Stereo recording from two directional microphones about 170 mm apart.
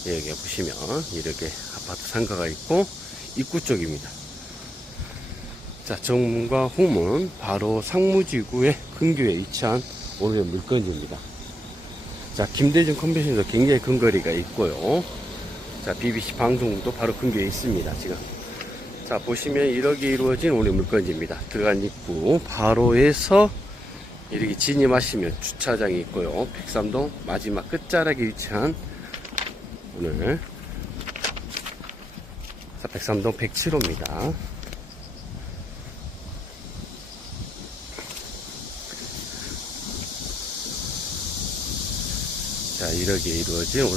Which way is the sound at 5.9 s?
5° right (ahead or behind).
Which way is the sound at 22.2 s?
20° right (ahead or behind).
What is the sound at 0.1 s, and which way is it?
Speech, 5° right (ahead or behind).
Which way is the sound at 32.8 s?
15° right (ahead or behind).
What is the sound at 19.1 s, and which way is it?
Speech, 10° right (ahead or behind).